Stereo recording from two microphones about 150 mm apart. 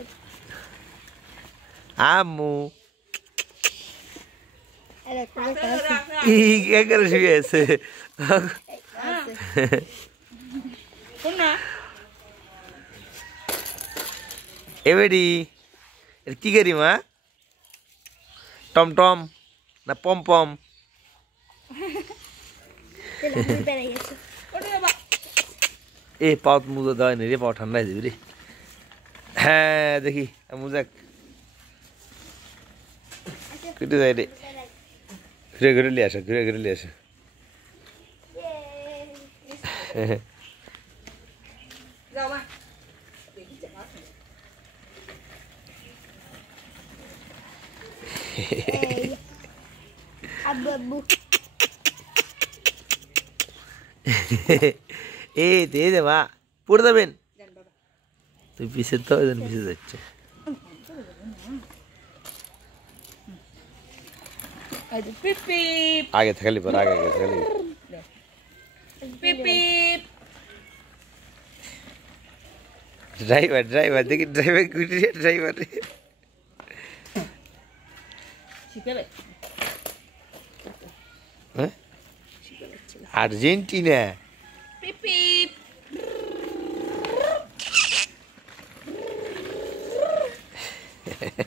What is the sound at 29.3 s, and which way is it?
Speech, centre (ahead or behind).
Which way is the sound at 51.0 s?
20° right (ahead or behind).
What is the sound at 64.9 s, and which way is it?
Speech, 90° left.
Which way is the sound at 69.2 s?
90° left.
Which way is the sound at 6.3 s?
10° right (ahead or behind).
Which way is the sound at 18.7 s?
Centre (ahead or behind).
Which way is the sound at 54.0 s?
20° right (ahead or behind).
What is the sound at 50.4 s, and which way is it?
Speech, 50° left (ahead or behind).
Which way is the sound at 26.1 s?
5° right (ahead or behind).